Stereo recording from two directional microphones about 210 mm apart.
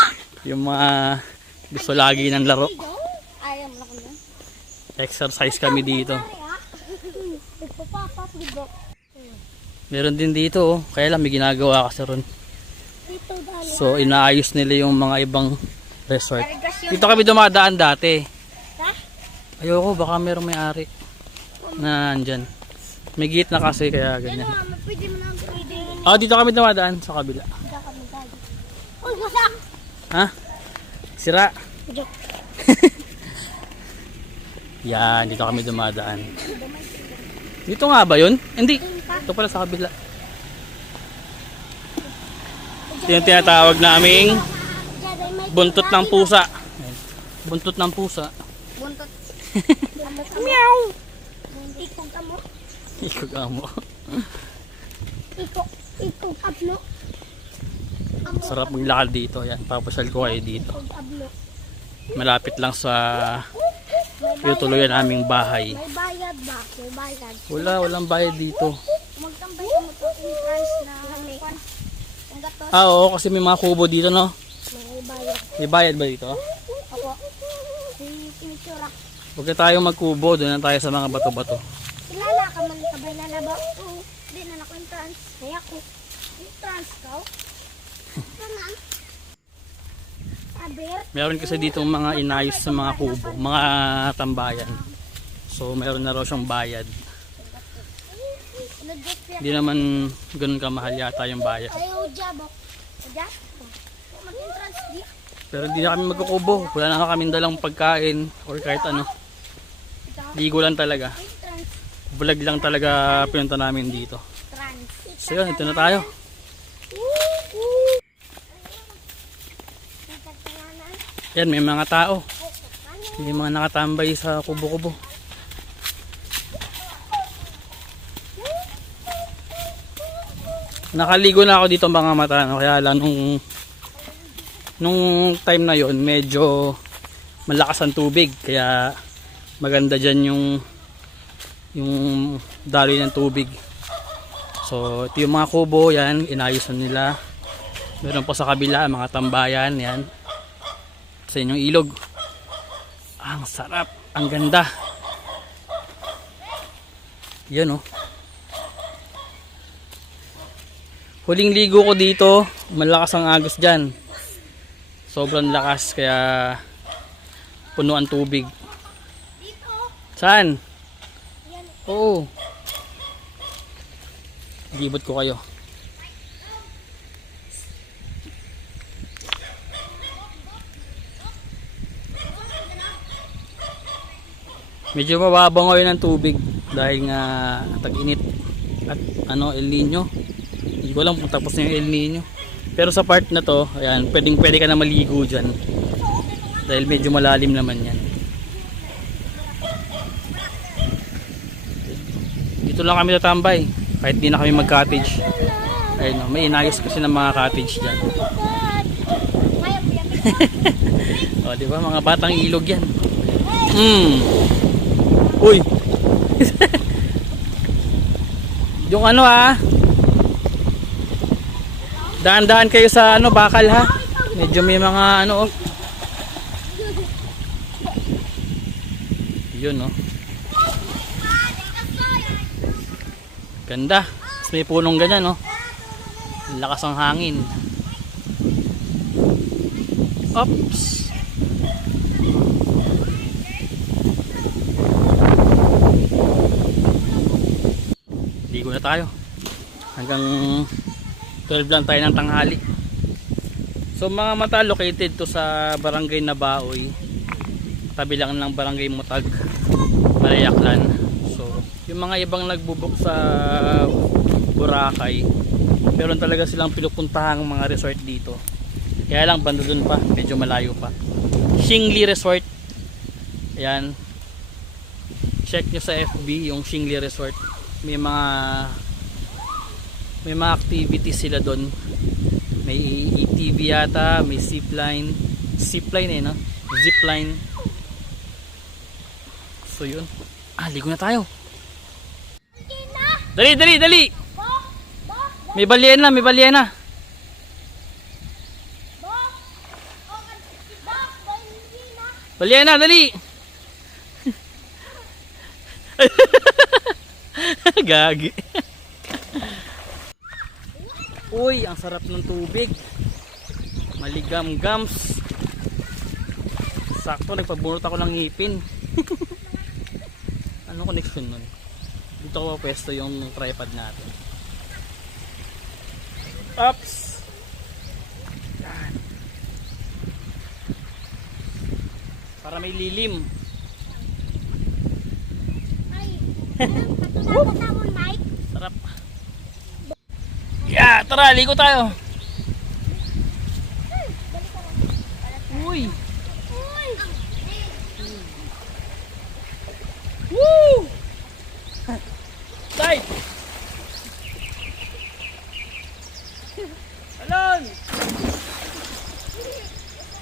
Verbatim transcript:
Yung mga gusto lagi ng laro. Exercise kami dito. Meron din dito oh. Kaya lang may ginagawa kasi ron. So inaayos nila yung mga ibang resort. Dito kami dumadaan dati. Ayoko baka merong may-ari na andyan. May gate na kasi kaya ganyan. Ah, dito kami dumadaan sa kabila. Uy, masak! Ha? Sira? Yan, dito kami dumadaan. Dito nga ba yun? Hindi. Ito pala sa kabila. Ito yung tinatawag naming buntot ng pusa. Buntot ng pusa. Buntot. Meow! Ikog amo. Ikog amo. Ikog. Ikog ablo. Sarap maglakad dito. Yan, papasyal ko kayo dito. Malapit lang sa yung tuluyan naming bahay. May bayad ba? May bayad. Wala, walang bayad dito. Magtambay ka mo to in price na gatos. Ah, oo, kasi may mga kubo dito, no? May bayad. May bayad ba dito? Opo. Sinitsura. Huwag na tayong magkubo. Doon na tayo sa mga bato-bato. Kilala ka man kabay na laba? Oo. Hindi na ako yung trans. Kaya ako. Yung trans ka? Saan? Meron kasi dito mga inayos sa mga kubo, mga tambayan. So meron na raw siyang bayad. Hindi naman ganun kamahal yata yung bayad. Pero hindi na kami magkukubo. Wala na kami dalang pagkain or kahit ano. Ligo lang talaga. Vlog lang talaga pinunta namin dito. So yun, ito na tayo. Yan, may mga tao. May mga nakatambay sa kubo-kubo. Nakaligo na ako dito mga mata, no? Kaya lang nung nung time na yon medyo malakas ang tubig, kaya maganda dyan yung yung daloy ng tubig. So ito yung mga kubo, yan, inayos na nila. Meron po sa kabila mga tambayan, yan. Sa inyong ilog. Ang sarap, ang ganda. Yan oh. Huling ligo ko dito, malakas ang agos dyan. Sobrang lakas, kaya puno ang tubig. Saan? Oo. Gibot ko kayo. Medyo mababa ngayon ang tubig dahil nga tag-init at ano, El Nino. Hindi ko alam kung tapos na yung El Nino. Pero sa part na to, ayan, pwedeng pwede ka na maligo dyan. Dahil medyo malalim naman yan. Dito lang kami tatambay. Kahit di na kami mag-cottage. Ayun, no, may inayos kasi ng mga cottage dyan. O, di ba? Mga batang ilog yan. Hmm. Uy. Yung ano ah. Daan-daan kayo sa ano, bakal ha. Medyo may mga ano oh. Yun oh. Ganda. Mas may punong ganyan oh. Lakas ang hangin. Oops. Ligo na tayo. Hanggang twelve lang tayo ng tanghali. So mga mata, located to sa Barangay Nabaoy. Tabi lang ng Barangay Mutag, Malayaklan. So yung mga ibang nagbubuk sa Boracay, meron talaga silang pinupuntahang mga resort dito. Kaya lang banda dun pa, medyo malayo pa. Shingli Resort. Ayan. Check nyo sa F B yung Shingli Resort. May mga may mga activities sila doon. May A T V yata, may zipline. Zipline eh no? Zipline. So yun. Ah, ligo na tayo. Dali, dali, dali. May balyena, may balyena. Balyena, dali. Gagi. Uy, ang sarap ng tubig. Maligam-gams. Sakto, nagpabunot ako ng ngipin. Ano connection nun? Dito ko pwesto yung tripod natin. Oops. Yan. Para may lilim. Ay, sarap. Yeah, tara, ligo tayo. Uy. Uy. Woo! Side. Alon.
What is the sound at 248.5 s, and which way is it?
A man's voice, 5° right (ahead or behind).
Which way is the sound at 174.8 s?
20° left (ahead or behind).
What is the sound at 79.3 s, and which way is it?
Speech, 15° left (ahead or behind).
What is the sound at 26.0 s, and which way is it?
A man's voice, 20° left (ahead or behind).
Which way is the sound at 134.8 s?
10° left (ahead or behind).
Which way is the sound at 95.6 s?
15° left (ahead or behind).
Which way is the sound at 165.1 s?
Centre (ahead or behind).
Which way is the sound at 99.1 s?
Centre (ahead or behind).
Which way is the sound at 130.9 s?
10° left (ahead or behind).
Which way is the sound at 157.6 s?
15° left (ahead or behind).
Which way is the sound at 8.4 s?
Centre (ahead or behind).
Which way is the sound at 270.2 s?
5° left (ahead or behind).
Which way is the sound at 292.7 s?
20° right (ahead or behind).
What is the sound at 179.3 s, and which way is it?
Dog, centre (ahead or behind).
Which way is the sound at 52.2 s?
45° right (ahead or behind).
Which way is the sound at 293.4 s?
Centre (ahead or behind).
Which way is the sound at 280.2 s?
10° left (ahead or behind).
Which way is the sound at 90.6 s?
5° right (ahead or behind).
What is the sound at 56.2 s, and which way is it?
Speech, 45° right (ahead or behind).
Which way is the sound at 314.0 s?
5° left (ahead or behind).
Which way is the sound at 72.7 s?
20° left (ahead or behind).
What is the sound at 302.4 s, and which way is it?
A man's voice, 5° left (ahead or behind).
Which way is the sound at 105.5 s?
15° left (ahead or behind).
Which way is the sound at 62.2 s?
Centre (ahead or behind).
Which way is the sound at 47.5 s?
5° right (ahead or behind).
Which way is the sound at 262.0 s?
Centre (ahead or behind).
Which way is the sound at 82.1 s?
15° right (ahead or behind).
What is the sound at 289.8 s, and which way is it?
Speech, 5° right (ahead or behind).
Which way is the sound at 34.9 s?
20° left (ahead or behind).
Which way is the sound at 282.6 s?
10° left (ahead or behind).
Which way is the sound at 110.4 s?
5° left (ahead or behind).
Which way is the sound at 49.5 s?
Centre (ahead or behind).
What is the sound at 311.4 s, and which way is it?
Speech, 15° left (ahead or behind).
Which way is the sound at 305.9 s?
Centre (ahead or behind).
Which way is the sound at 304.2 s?
Centre (ahead or behind).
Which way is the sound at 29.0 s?
25° left (ahead or behind).